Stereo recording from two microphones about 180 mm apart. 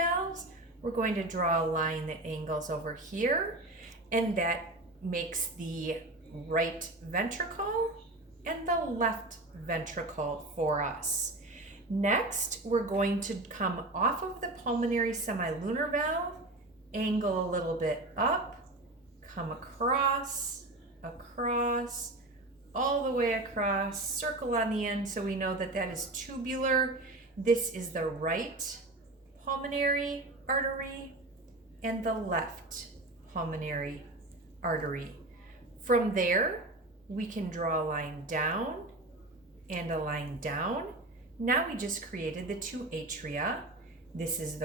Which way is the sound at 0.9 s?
45° right (ahead or behind).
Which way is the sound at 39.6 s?
50° right (ahead or behind).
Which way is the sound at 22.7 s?
50° right (ahead or behind).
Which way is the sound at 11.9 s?
40° right (ahead or behind).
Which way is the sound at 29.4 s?
45° right (ahead or behind).